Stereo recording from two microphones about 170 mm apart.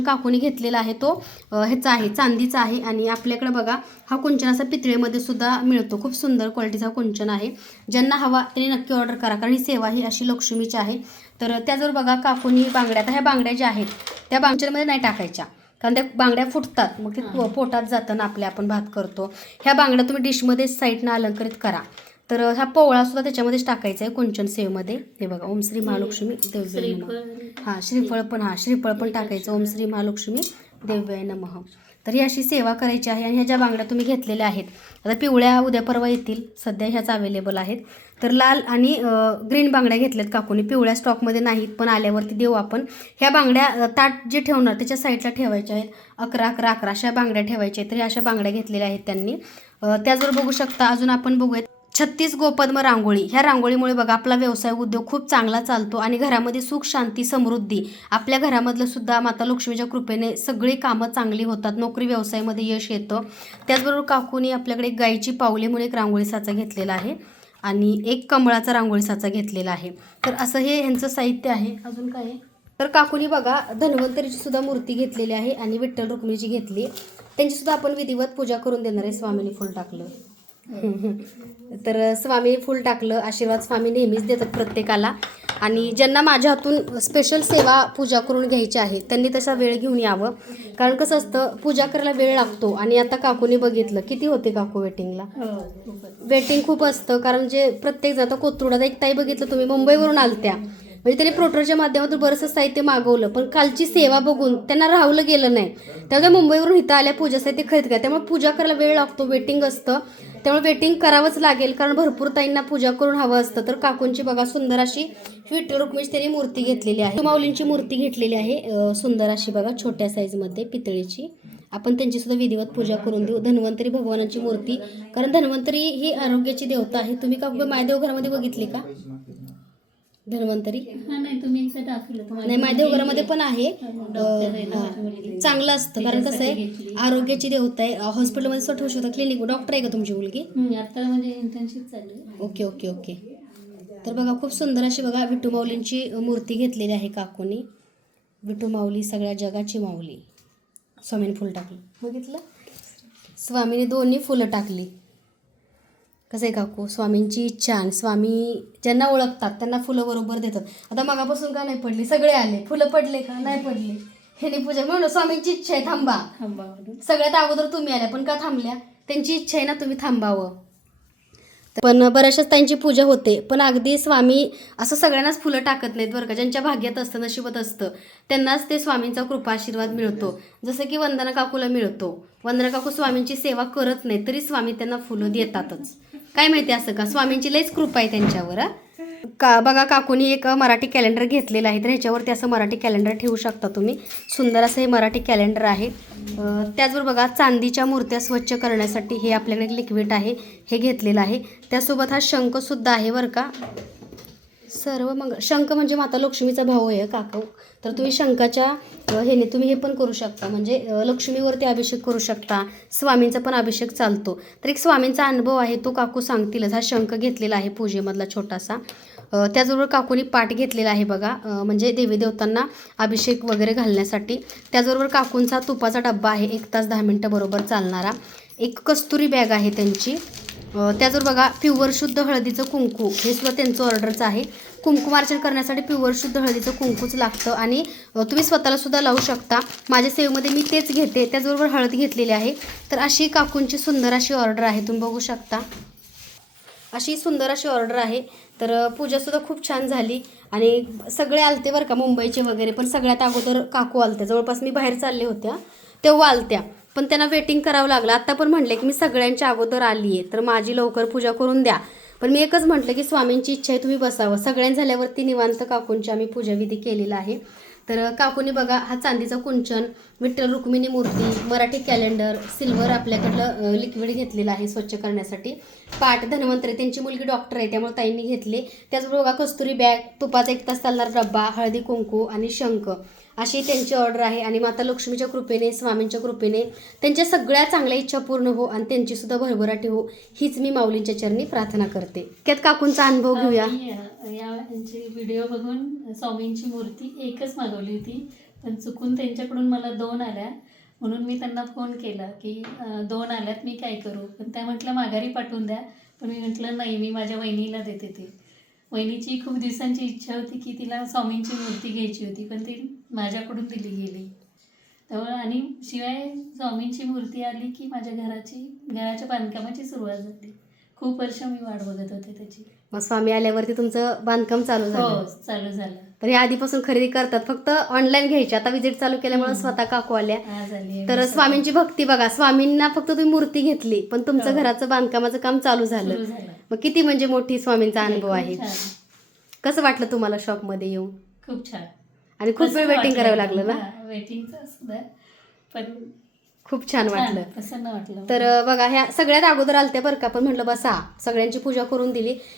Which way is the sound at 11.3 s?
10° left (ahead or behind).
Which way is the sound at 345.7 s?
5° right (ahead or behind).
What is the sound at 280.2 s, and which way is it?
A woman's voice, 20° right (ahead or behind).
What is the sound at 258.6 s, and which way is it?
A woman's voice, 10° right (ahead or behind).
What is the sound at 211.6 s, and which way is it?
Speech, 30° right (ahead or behind).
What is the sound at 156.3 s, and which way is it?
A woman's voice, 15° right (ahead or behind).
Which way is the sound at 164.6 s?
25° right (ahead or behind).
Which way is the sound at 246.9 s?
Centre (ahead or behind).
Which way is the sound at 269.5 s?
25° right (ahead or behind).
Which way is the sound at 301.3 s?
15° right (ahead or behind).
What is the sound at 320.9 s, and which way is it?
A woman's voice, 10° right (ahead or behind).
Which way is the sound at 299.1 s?
10° right (ahead or behind).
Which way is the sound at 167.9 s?
5° right (ahead or behind).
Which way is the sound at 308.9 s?
15° right (ahead or behind).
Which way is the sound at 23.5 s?
Centre (ahead or behind).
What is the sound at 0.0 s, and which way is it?
A woman's voice, centre (ahead or behind).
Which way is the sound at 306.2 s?
15° right (ahead or behind).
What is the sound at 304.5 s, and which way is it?
A woman's voice, 15° right (ahead or behind).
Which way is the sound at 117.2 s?
35° right (ahead or behind).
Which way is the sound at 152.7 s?
45° right (ahead or behind).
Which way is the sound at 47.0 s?
5° left (ahead or behind).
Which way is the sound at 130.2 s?
35° right (ahead or behind).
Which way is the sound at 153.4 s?
25° right (ahead or behind).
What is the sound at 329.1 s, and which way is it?
A woman's voice, 10° right (ahead or behind).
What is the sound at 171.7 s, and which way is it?
A woman's voice, 25° right (ahead or behind).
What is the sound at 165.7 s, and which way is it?
A woman's voice, 15° right (ahead or behind).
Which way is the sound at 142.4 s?
40° right (ahead or behind).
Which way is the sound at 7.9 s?
20° left (ahead or behind).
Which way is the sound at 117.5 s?
40° right (ahead or behind).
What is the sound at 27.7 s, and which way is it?
A woman's voice, 10° left (ahead or behind).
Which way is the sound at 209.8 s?
45° right (ahead or behind).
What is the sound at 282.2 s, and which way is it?
A woman's voice, 15° right (ahead or behind).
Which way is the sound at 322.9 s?
15° right (ahead or behind).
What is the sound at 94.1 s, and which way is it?
A woman's voice, 15° right (ahead or behind).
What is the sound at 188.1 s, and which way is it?
A woman's voice, 5° right (ahead or behind).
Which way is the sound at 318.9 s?
15° right (ahead or behind).